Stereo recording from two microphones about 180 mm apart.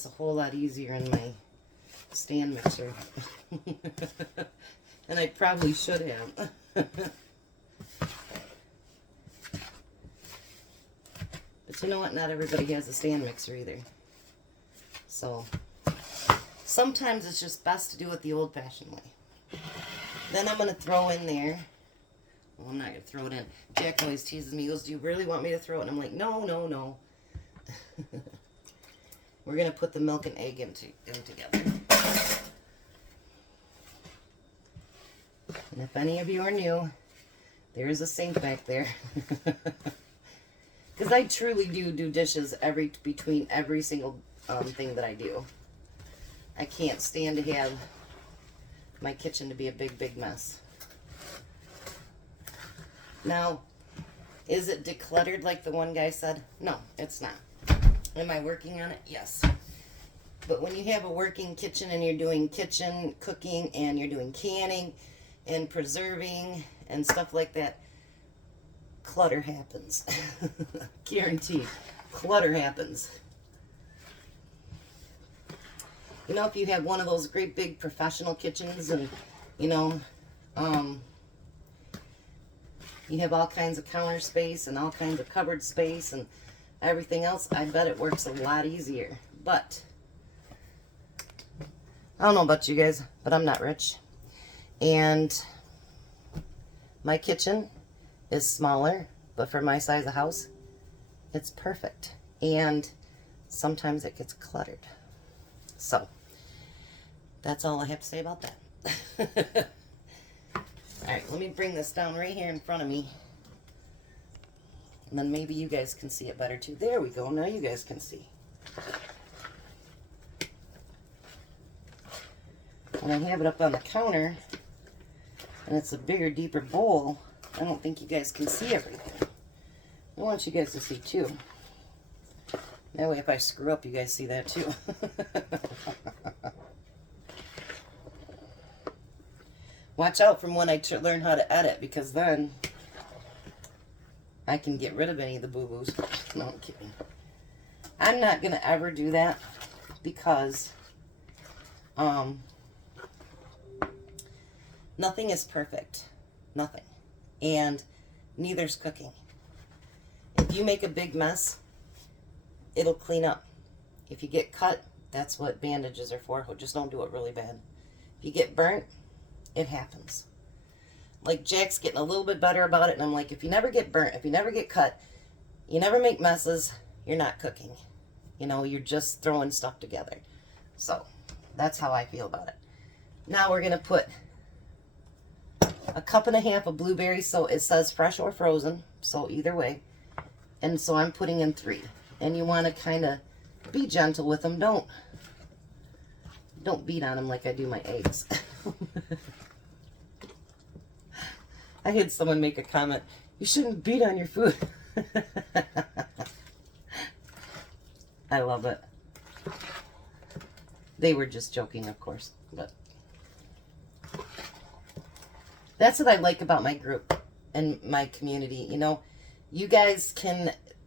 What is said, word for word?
It's a whole lot easier in my stand mixer. And I probably should have. But you know what? Not everybody has a stand mixer either. So sometimes it's just best to do it the old-fashioned way. Then I'm going to throw in there. Well, I'm not going to throw it in. Jack always teases me. He goes, do you really want me to throw it? And I'm like, no, no, no. We're going to put the milk and egg in, to, in together. And if any of you are new, there is a sink back there. Because I truly do do dishes every between every single um, thing that I do. I can't stand to have my kitchen to be a big, big mess. Now, is it decluttered like the one guy said? No, it's not. Am I working on it? Yes. But when you have a working kitchen and you're doing kitchen cooking and you're doing canning and preserving and stuff like that, clutter happens. Guaranteed. Clutter happens. You know, if you have one of those great big professional kitchens and, you know, um, you have all kinds of counter space and all kinds of cupboard space and everything else, I bet it works a lot easier. But I don't know about you guys, but I'm not rich. And my kitchen is smaller, but for my size of house, it's perfect. And sometimes it gets cluttered. So that's all I have to say about that. Alright, let me bring this down right here in front of me. And then maybe you guys can see it better too. There we go. Now you guys can see. When I have it up on the counter, and it's a bigger, deeper bowl, I don't think you guys can see everything. I want you guys to see too. That way if I screw up, you guys see that too. Watch out from when I learn how to edit, because then I can get rid of any of the boo-boos. No, I'm kidding. I'm not going to ever do that because um, nothing is perfect. Nothing. And neither's cooking. If you make a big mess, it'll clean up. If you get cut, that's what bandages are for. Just don't do it really bad. If you get burnt, it happens. Like Jack's getting a little bit better about it, and I'm like, if you never get burnt, if you never get cut, you never make messes, you're not cooking. You know, you're just throwing stuff together. So that's how I feel about it. Now we're going to put a cup and a half of blueberries. So it says fresh or frozen, so either way. And so I'm putting in three. And you want to kind of be gentle with them. Don't, don't beat on them like I do my eggs. I had someone make a comment, you shouldn't beat on your food. I love it. They were just joking, of course, but that's what I like about my group and my community. You know, you guys can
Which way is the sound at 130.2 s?
30° left (ahead or behind).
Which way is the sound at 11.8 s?
40° left (ahead or behind).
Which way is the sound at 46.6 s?
40° left (ahead or behind).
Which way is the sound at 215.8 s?
20° left (ahead or behind).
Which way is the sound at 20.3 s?
35° left (ahead or behind).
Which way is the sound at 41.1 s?
35° left (ahead or behind).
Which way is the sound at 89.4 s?
35° left (ahead or behind).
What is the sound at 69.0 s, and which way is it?
Speech, 40° left (ahead or behind).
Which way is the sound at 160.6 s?
35° left (ahead or behind).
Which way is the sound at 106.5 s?
25° left (ahead or behind).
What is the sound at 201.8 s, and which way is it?
Speech, 25° left (ahead or behind).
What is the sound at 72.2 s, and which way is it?
Speech, 30° left (ahead or behind).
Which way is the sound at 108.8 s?
45° left (ahead or behind).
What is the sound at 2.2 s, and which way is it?
A woman's voice, 40° left (ahead or behind).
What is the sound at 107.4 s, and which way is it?
Speech, 25° left (ahead or behind).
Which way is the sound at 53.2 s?
40° left (ahead or behind).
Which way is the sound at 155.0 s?
35° left (ahead or behind).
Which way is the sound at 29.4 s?
40° left (ahead or behind).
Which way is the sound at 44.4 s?
35° left (ahead or behind).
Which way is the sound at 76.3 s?
35° left (ahead or behind).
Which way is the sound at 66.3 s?
40° left (ahead or behind).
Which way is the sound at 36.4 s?
35° left (ahead or behind).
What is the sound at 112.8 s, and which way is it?
Speech, 25° left (ahead or behind).